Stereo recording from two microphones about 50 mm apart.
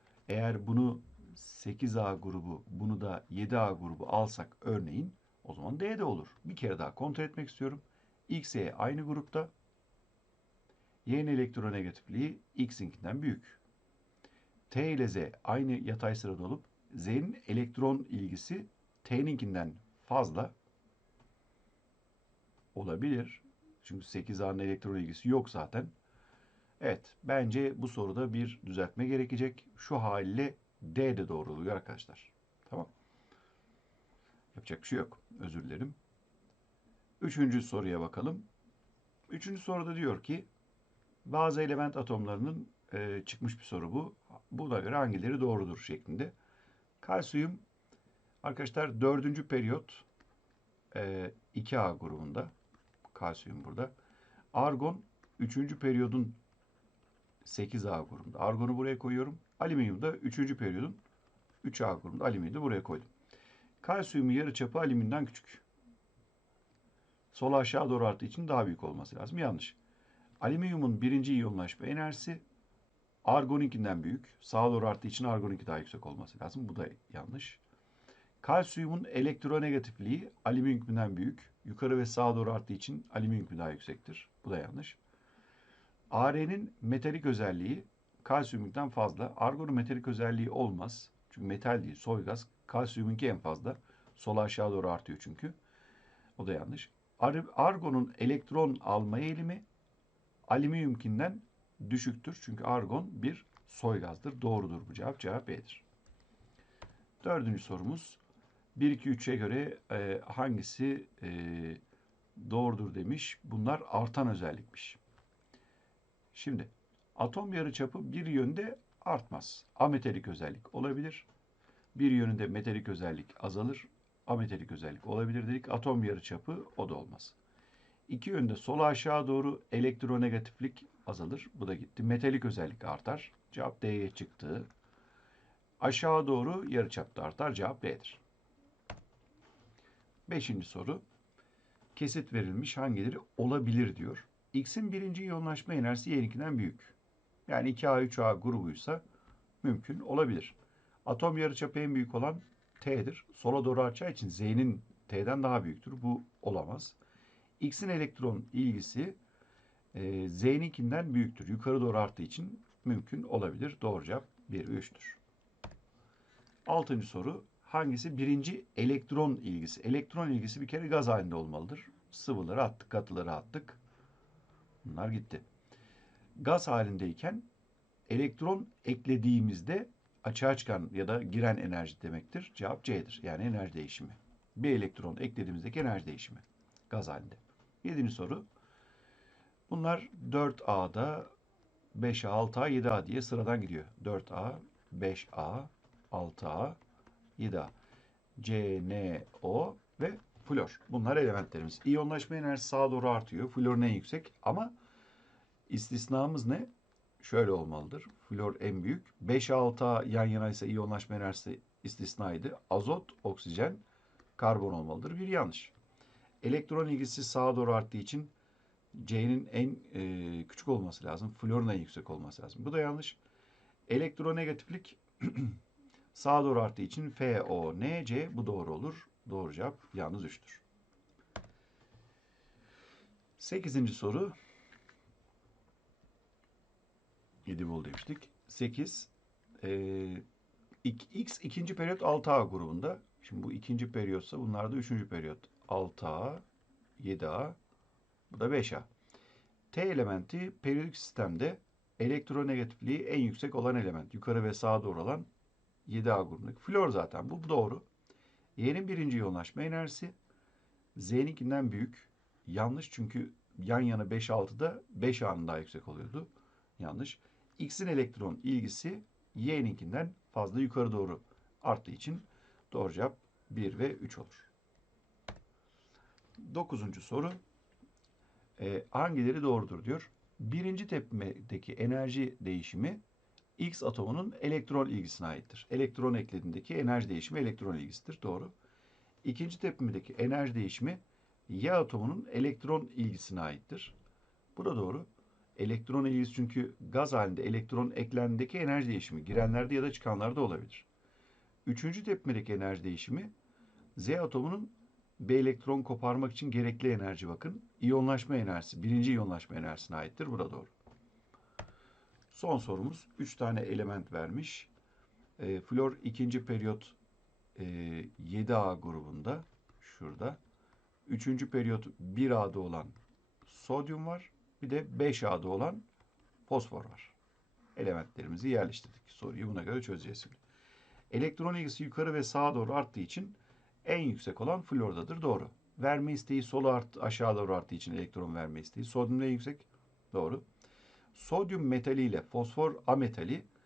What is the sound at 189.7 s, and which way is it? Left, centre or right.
Speech, centre.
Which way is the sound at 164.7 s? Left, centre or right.
Centre.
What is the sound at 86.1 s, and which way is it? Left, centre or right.
Speech, centre.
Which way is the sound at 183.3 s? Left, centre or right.
Centre.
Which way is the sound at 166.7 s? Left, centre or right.
Centre.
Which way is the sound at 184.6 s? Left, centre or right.
Centre.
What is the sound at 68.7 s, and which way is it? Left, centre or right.
Speech, centre.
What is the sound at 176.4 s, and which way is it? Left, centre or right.
Speech, centre.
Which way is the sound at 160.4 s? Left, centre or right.
Left.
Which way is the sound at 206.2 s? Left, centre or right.
Centre.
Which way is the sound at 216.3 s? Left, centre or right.
Centre.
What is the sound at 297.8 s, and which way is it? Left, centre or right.
Speech, centre.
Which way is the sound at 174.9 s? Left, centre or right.
Left.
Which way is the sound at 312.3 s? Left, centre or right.
Centre.